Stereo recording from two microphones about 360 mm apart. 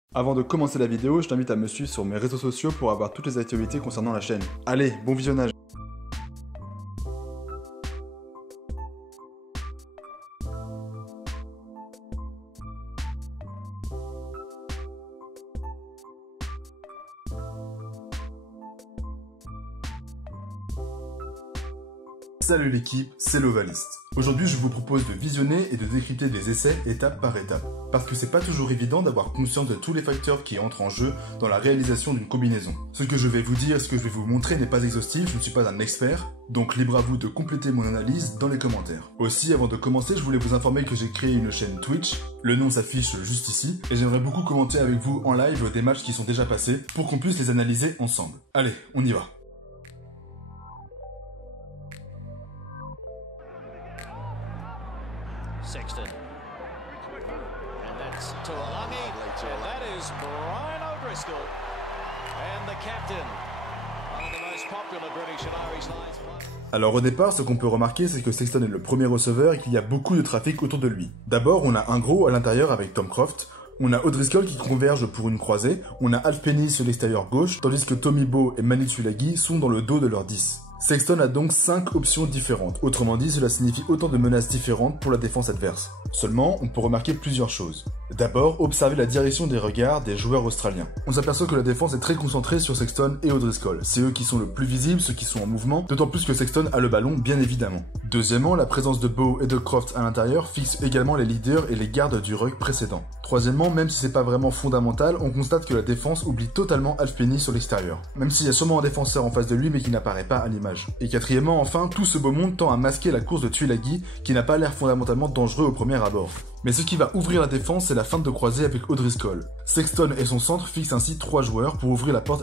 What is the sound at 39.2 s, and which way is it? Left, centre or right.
Speech, right.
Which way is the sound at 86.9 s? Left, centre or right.
Centre.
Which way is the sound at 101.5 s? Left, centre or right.
Right.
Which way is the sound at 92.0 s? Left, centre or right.
Centre.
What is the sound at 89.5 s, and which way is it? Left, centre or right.
Speech, centre.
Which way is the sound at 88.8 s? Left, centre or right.
Centre.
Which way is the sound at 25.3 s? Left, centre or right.
Right.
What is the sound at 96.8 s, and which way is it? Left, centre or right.
Speech, right.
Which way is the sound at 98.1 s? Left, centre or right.
Centre.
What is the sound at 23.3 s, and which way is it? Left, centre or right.
Speech, right.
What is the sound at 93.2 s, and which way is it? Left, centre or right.
Speech, right.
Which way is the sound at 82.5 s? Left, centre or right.
Right.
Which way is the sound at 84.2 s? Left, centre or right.
Right.